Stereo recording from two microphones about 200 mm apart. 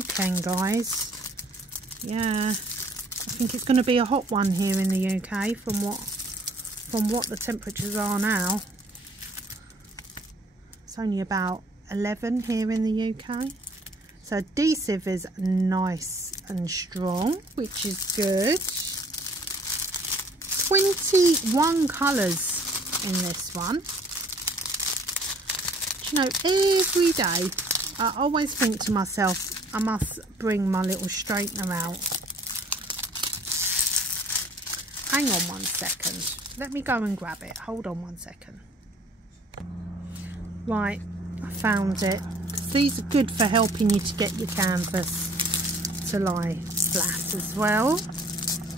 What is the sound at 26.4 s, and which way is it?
Speech, 20° right (ahead or behind).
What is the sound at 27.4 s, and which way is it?
Crumpling, 10° right (ahead or behind).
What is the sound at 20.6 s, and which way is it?
Speech, 15° right (ahead or behind).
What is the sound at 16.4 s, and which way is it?
Speech, 15° right (ahead or behind).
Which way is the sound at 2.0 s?
35° right (ahead or behind).